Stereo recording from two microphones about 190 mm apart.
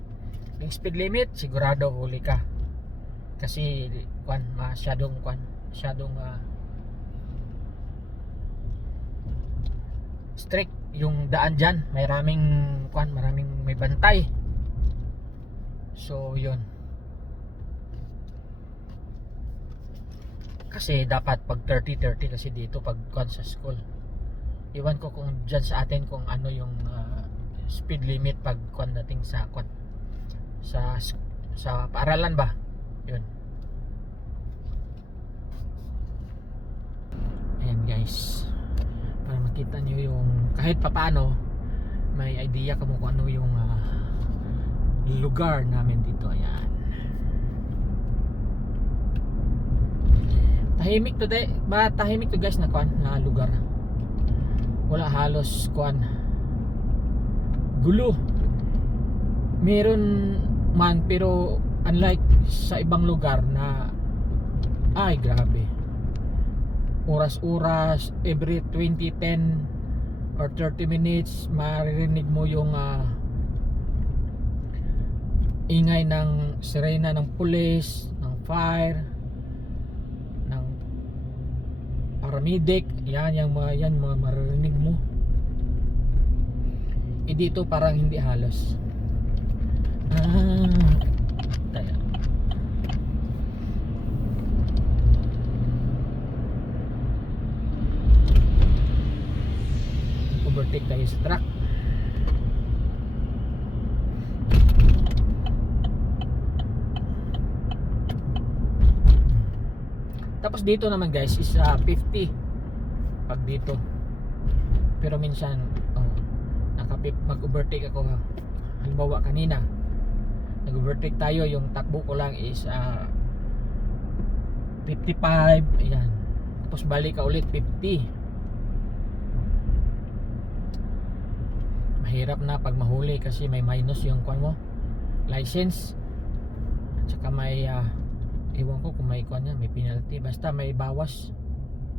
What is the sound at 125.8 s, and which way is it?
Speech, 20° right (ahead or behind).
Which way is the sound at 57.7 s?
20° right (ahead or behind).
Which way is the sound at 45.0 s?
20° right (ahead or behind).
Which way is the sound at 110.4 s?
20° right (ahead or behind).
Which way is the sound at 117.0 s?
20° right (ahead or behind).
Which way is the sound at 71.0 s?
20° right (ahead or behind).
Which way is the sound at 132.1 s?
20° right (ahead or behind).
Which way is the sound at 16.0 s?
20° right (ahead or behind).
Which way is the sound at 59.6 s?
20° right (ahead or behind).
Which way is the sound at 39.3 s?
20° right (ahead or behind).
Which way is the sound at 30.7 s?
15° right (ahead or behind).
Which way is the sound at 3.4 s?
15° right (ahead or behind).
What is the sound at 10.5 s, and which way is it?
A man's voice, 15° right (ahead or behind).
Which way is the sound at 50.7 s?
20° right (ahead or behind).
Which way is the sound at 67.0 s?
20° right (ahead or behind).